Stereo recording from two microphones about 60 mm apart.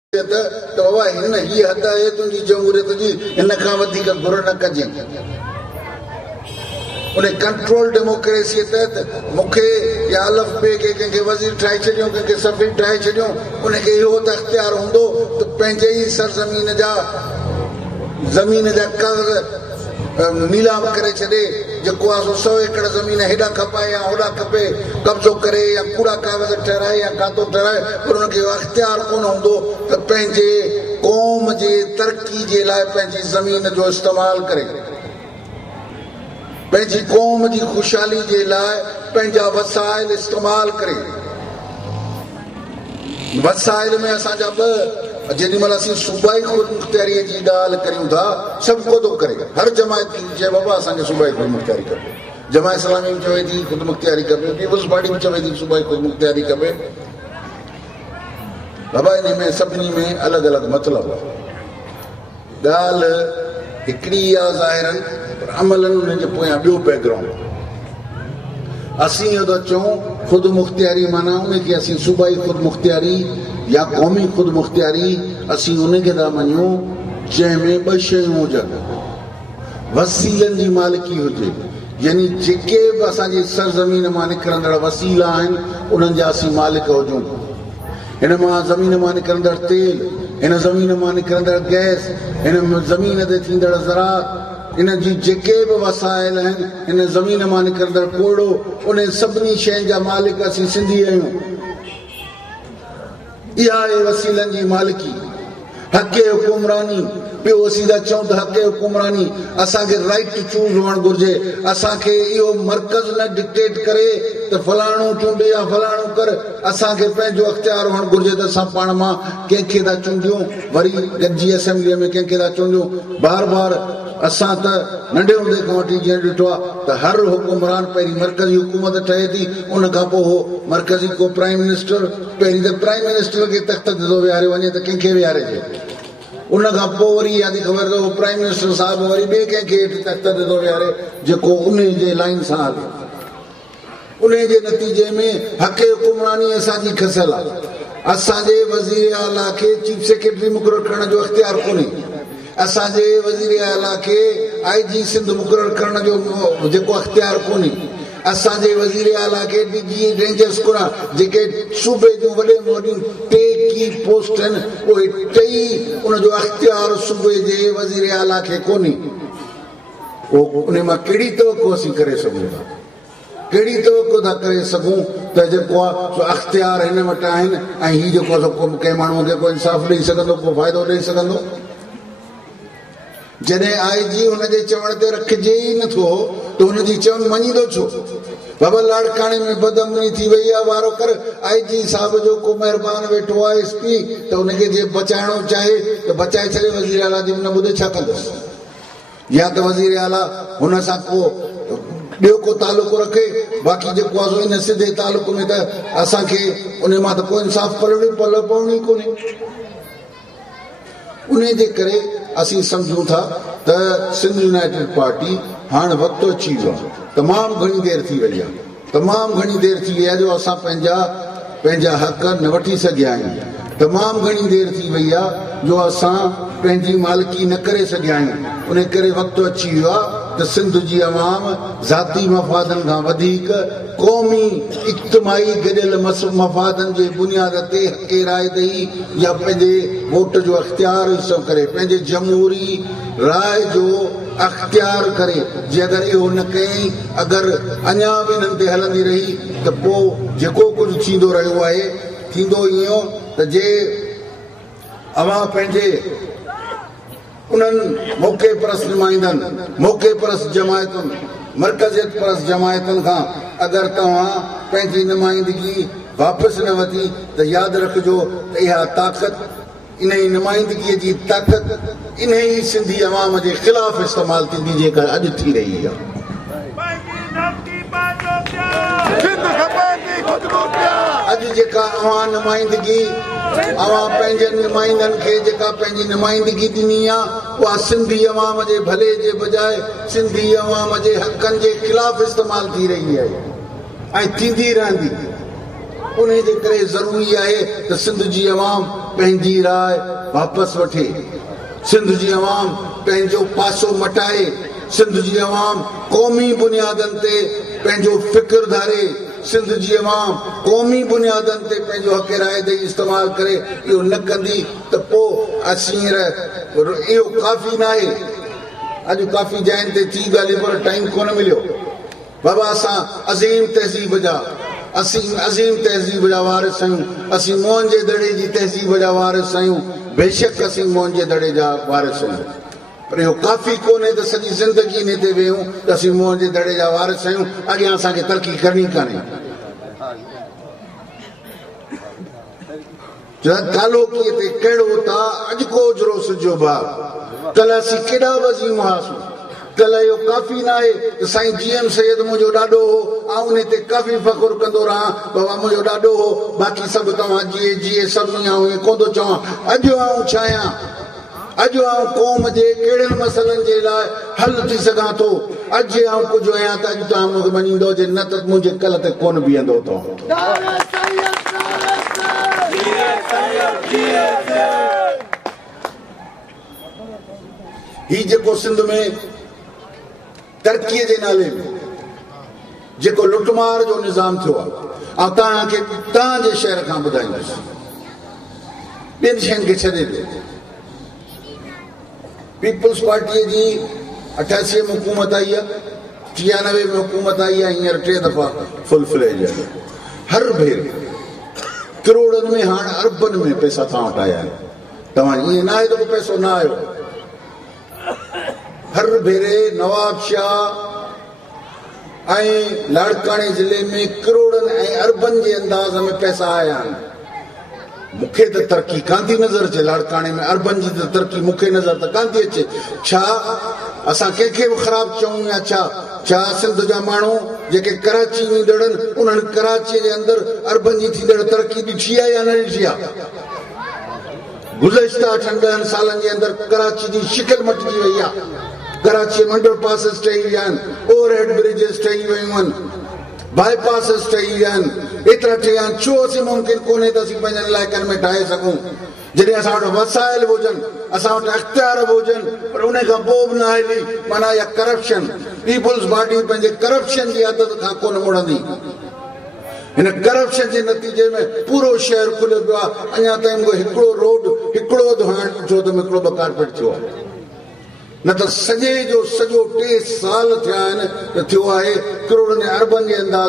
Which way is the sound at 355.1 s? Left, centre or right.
Centre.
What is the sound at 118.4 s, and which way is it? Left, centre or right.
A man's voice, centre.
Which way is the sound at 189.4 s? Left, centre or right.
Centre.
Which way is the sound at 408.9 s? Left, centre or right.
Centre.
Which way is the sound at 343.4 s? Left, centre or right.
Centre.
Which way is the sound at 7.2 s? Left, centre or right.
Centre.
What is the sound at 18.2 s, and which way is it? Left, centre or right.
A man's voice, centre.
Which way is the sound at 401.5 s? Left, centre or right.
Centre.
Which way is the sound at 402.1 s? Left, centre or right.
Centre.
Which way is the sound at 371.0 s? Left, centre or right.
Centre.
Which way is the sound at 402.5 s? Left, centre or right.
Centre.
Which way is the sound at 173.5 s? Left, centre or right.
Centre.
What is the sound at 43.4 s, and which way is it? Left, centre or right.
A man's voice, centre.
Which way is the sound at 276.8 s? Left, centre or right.
Centre.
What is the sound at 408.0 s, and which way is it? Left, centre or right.
Music, centre.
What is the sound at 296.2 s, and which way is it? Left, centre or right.
A man's voice, centre.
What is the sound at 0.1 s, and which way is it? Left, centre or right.
A man's voice, centre.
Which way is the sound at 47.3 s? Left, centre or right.
Centre.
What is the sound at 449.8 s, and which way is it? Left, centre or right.
A man's voice, centre.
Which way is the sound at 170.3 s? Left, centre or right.
Centre.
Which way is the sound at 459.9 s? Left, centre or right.
Centre.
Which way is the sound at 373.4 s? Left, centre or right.
Centre.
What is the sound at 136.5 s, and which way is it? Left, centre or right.
A man's voice, centre.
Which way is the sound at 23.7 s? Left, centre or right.
Centre.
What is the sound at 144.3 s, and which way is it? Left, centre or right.
A man's voice, centre.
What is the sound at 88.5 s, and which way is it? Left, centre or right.
A man's voice, centre.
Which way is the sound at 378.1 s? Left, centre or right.
Centre.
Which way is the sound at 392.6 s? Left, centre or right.
Centre.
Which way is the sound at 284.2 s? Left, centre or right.
Centre.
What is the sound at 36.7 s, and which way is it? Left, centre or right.
A man's voice, centre.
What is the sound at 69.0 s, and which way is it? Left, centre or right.
A man's voice, centre.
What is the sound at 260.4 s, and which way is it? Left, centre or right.
A man's voice, centre.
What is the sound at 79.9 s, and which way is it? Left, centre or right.
A man's voice, centre.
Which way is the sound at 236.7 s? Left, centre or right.
Centre.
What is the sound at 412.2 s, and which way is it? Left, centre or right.
A man's voice, centre.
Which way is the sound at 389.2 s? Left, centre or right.
Centre.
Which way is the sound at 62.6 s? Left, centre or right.
Centre.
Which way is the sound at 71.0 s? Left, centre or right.
Centre.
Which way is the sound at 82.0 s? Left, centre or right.
Centre.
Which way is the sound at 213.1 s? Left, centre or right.
Centre.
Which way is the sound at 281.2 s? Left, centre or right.
Centre.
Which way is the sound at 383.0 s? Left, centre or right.
Centre.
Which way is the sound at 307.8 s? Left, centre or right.
Centre.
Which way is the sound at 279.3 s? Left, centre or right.
Right.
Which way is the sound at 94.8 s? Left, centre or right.
Centre.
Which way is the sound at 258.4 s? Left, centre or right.
Centre.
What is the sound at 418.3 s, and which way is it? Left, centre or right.
A man's voice, centre.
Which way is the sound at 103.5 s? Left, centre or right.
Centre.